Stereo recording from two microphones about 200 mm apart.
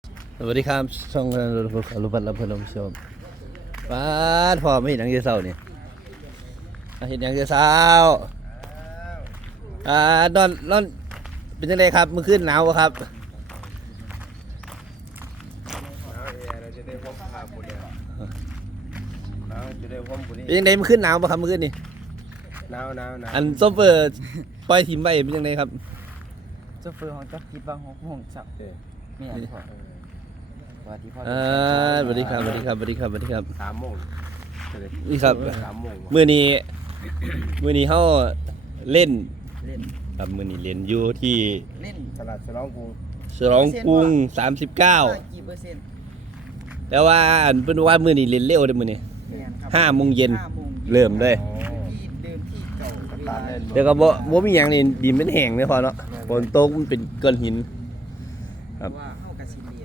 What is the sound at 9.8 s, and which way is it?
A man's voice, 20° right (ahead or behind).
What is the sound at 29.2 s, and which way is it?
Mantra, 20° right (ahead or behind).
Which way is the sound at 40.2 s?
40° right (ahead or behind).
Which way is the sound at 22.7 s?
5° left (ahead or behind).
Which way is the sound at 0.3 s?
Centre (ahead or behind).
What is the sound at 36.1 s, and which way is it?
Mantra, 25° right (ahead or behind).